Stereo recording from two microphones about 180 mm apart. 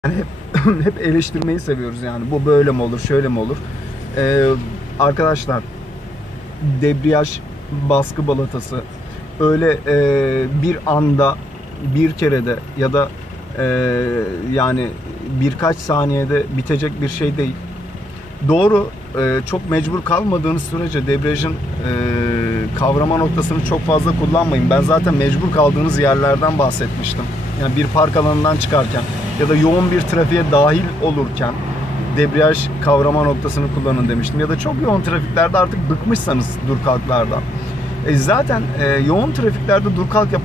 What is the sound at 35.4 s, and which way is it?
Speech, 10° left (ahead or behind).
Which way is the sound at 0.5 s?
10° left (ahead or behind).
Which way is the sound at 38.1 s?
10° left (ahead or behind).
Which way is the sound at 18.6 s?
15° left (ahead or behind).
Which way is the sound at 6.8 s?
15° left (ahead or behind).